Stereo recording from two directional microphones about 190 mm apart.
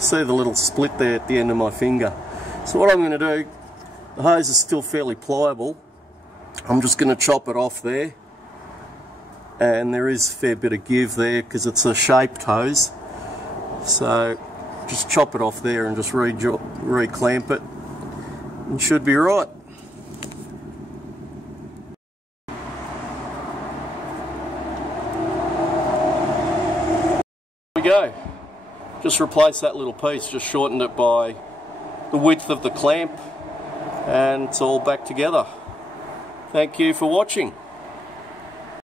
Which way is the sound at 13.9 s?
20° right (ahead or behind).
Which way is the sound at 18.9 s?
10° right (ahead or behind).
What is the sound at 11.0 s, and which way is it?
Speech, 15° right (ahead or behind).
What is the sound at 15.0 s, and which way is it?
Speech, 5° right (ahead or behind).